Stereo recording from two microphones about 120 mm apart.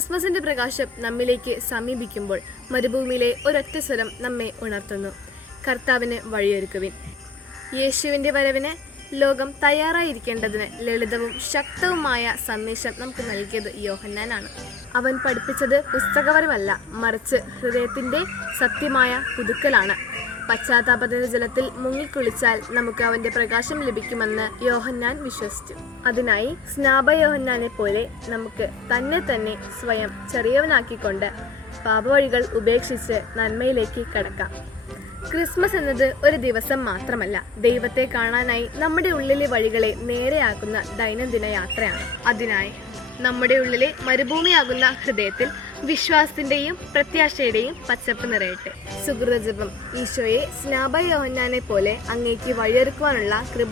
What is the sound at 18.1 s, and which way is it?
Speech, 15° right (ahead or behind).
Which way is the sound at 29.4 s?
20° left (ahead or behind).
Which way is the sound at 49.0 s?
15° right (ahead or behind).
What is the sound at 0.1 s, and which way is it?
A woman's voice, 15° right (ahead or behind).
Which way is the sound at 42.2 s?
20° right (ahead or behind).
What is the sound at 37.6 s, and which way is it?
Speech, 35° right (ahead or behind).